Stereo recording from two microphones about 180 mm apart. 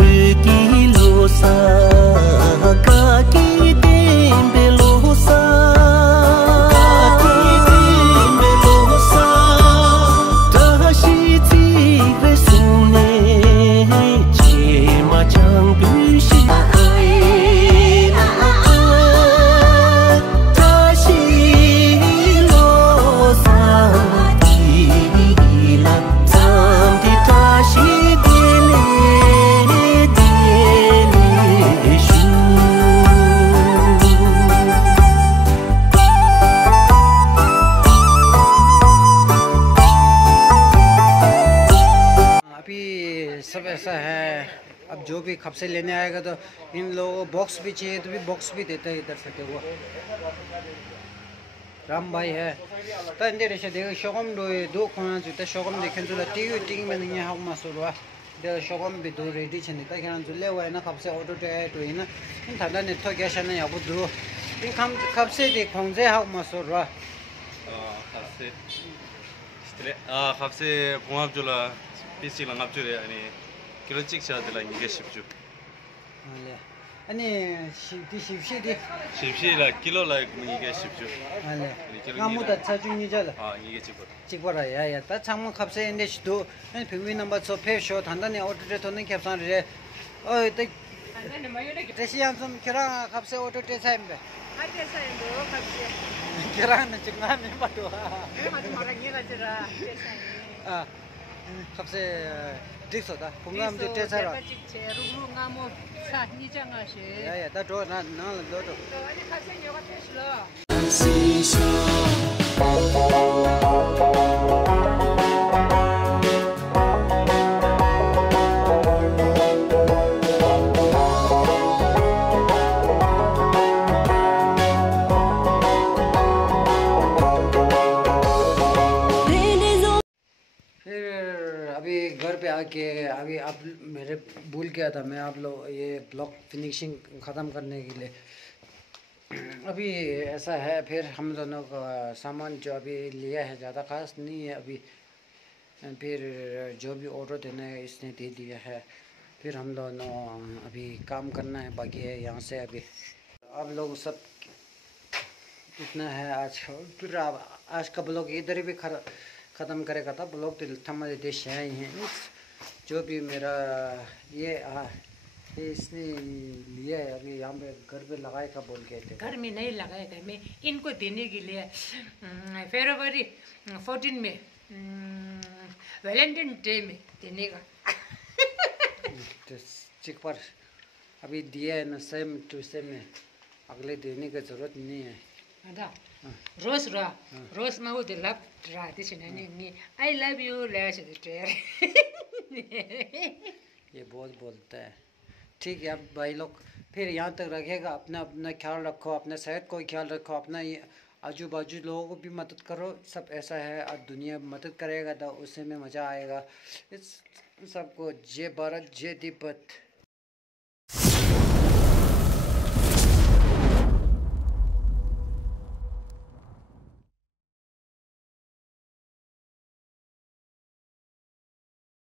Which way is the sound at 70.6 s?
15° right (ahead or behind).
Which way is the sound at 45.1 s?
Centre (ahead or behind).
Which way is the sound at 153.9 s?
Centre (ahead or behind).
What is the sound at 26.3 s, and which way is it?
Music, centre (ahead or behind).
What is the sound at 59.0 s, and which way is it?
Speech, 20° left (ahead or behind).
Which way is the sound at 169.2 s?
5° right (ahead or behind).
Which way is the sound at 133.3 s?
Centre (ahead or behind).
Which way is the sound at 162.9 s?
Centre (ahead or behind).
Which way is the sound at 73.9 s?
20° right (ahead or behind).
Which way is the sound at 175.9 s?
20° right (ahead or behind).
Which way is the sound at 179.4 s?
10° left (ahead or behind).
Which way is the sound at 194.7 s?
Centre (ahead or behind).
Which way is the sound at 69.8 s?
Centre (ahead or behind).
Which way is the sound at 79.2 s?
50° right (ahead or behind).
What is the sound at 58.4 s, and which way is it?
A man's voice, 5° right (ahead or behind).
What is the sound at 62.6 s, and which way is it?
A man's voice, centre (ahead or behind).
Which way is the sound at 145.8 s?
5° left (ahead or behind).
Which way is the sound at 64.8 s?
Centre (ahead or behind).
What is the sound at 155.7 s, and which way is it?
Speech, 5° left (ahead or behind).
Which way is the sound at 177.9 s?
20° right (ahead or behind).